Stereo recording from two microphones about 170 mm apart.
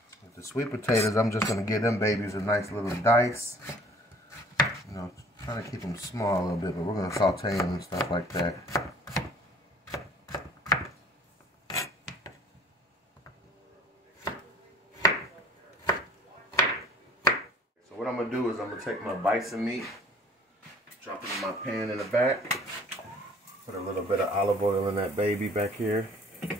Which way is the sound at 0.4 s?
20° left (ahead or behind).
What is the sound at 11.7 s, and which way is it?
Filing, 20° left (ahead or behind).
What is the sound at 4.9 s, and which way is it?
Speech, 20° left (ahead or behind).